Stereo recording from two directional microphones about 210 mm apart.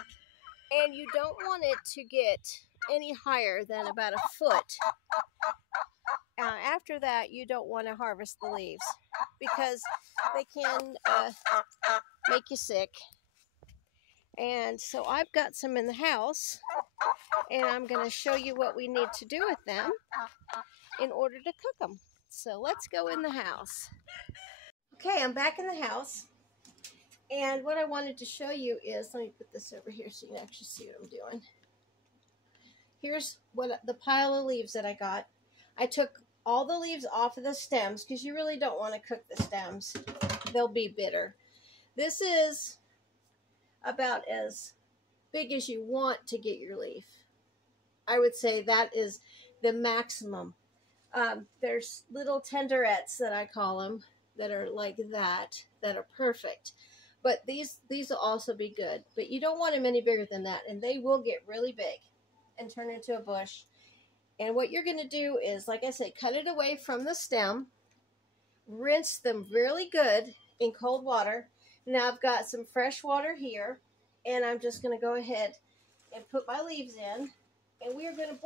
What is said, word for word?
and you don't want it to get any higher than about a foot. Uh, after that, you don't want to harvest the leaves because they can uh, make you sick. And so I've got some in the house, and I'm going to show you what we need to do with them in order to cook them. So let's go in the house. Okay, I'm back in the house, and what I wanted to show you is, let me put this over here so you can actually see what I'm doing. Here's what the pile of leaves that I got. I took all the leaves off of the stems because you really don't want to cook the stems. They'll be bitter. This is about as big as you want to get your leaf. I would say that is the maximum. Um, there's little tenderettes that I call them that are like that, that are perfect. But these, these will also be good. But you don't want them any bigger than that, and they will get really big and turn into a bush. And what you're going to do is, like I said, cut it away from the stem, rinse them really good in cold water. Now I've got some fresh water here, and I'm just going to go ahead and put my leaves in, and we're going to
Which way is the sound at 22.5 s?
60° left (ahead or behind).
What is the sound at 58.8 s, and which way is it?
A woman's voice, 25° left (ahead or behind).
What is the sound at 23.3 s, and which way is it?
Speech, 45° left (ahead or behind).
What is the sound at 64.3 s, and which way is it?
Speech, 25° left (ahead or behind).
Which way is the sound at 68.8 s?
10° left (ahead or behind).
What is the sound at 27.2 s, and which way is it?
Speech, 5° right (ahead or behind).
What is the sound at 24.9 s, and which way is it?
Speech, 10° left (ahead or behind).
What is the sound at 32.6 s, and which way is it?
Speech, 20° left (ahead or behind).